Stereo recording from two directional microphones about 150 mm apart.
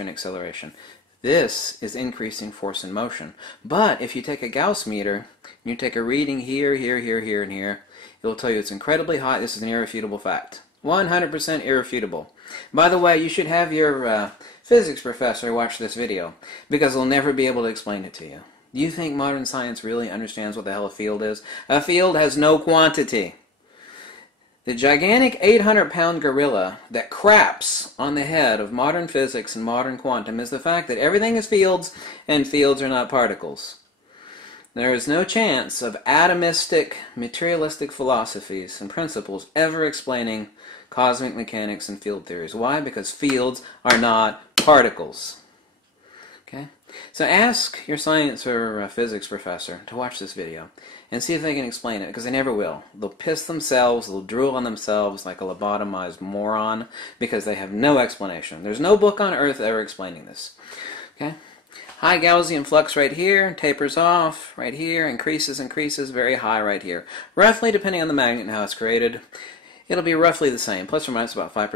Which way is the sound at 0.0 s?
30° left (ahead or behind).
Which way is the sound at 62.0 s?
30° left (ahead or behind).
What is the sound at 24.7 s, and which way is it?
Speech, 30° left (ahead or behind).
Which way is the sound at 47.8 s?
35° left (ahead or behind).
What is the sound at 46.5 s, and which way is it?
Speech, 30° left (ahead or behind).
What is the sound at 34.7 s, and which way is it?
Speech, 30° left (ahead or behind).